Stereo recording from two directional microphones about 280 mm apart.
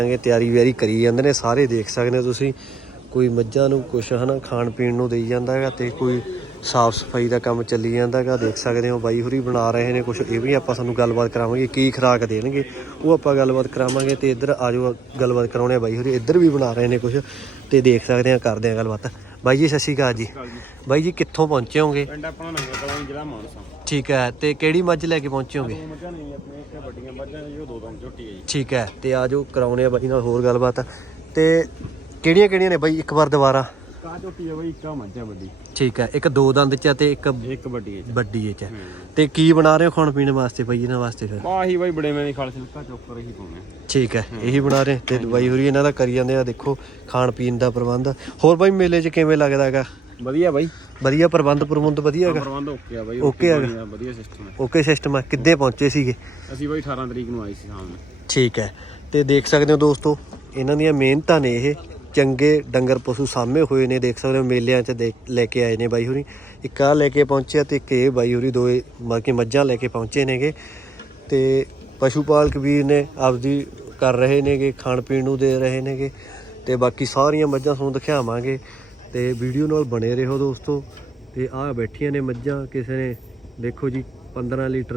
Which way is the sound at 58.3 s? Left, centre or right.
Centre.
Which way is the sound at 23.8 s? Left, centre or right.
Centre.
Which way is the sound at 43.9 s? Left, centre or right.
Centre.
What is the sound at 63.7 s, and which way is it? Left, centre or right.
A man's voice, centre.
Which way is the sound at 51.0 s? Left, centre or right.
Centre.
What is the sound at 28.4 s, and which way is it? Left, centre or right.
Speech, centre.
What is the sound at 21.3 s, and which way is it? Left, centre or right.
Speech, centre.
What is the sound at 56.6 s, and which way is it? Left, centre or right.
Speech, centre.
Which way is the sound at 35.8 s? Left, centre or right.
Centre.